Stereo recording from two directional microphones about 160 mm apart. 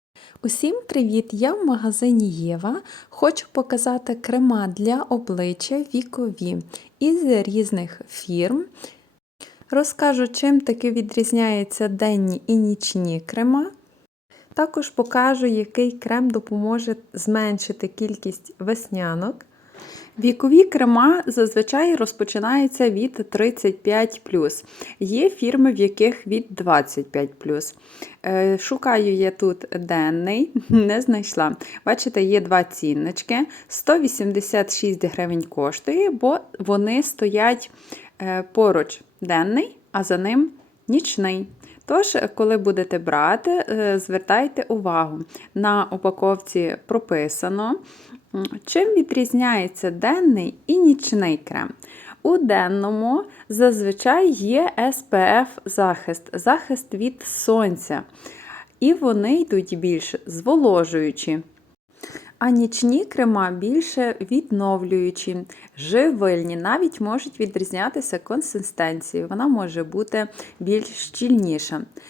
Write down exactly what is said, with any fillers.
Усім привіт! Я в магазині Єва. Хочу показати крема для обличчя вікові із різних фірм. Розкажу, чим таки відрізняються денні і нічні крема. Також покажу, який крем допоможе зменшити кількість веснянок. Вікові крема зазвичай розпочинаються від тридцять п'ять плюс. Є фірми, в яких від двадцять п'ять плюс. Шукаю я тут денний, не знайшла. Бачите, є два ціннички. сто вісімдесят шість гривень коштує, бо вони стоять поруч денний, а за ним нічний. Тож, коли будете брати, звертайте увагу. На упаковці прописано, чим відрізняється денний і нічний крем. У денному зазвичай є ес пе еф-захист, захист від сонця. І вони йдуть більш зволожуючі. А нічні крема більше відновлюючі, живильні, навіть можуть відрізнятися консистенцією, вона може бути більш щільніша.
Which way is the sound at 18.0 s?
15° left (ahead or behind).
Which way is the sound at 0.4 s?
30° left (ahead or behind).